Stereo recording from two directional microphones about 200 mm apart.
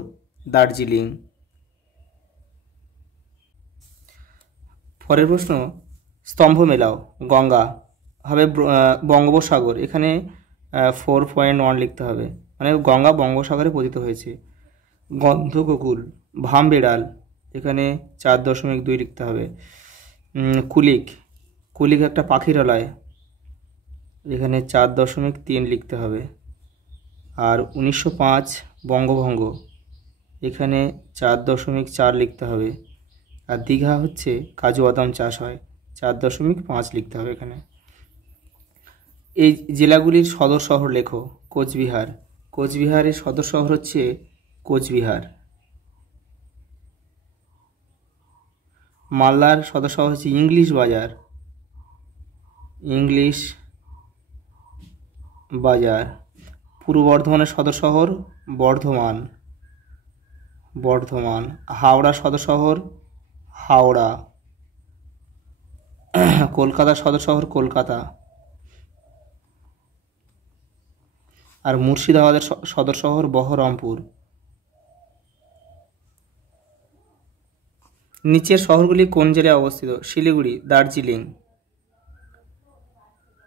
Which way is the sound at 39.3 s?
45° right (ahead or behind).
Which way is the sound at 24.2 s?
40° right (ahead or behind).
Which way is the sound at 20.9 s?
35° right (ahead or behind).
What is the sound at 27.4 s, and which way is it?
Speech, 40° right (ahead or behind).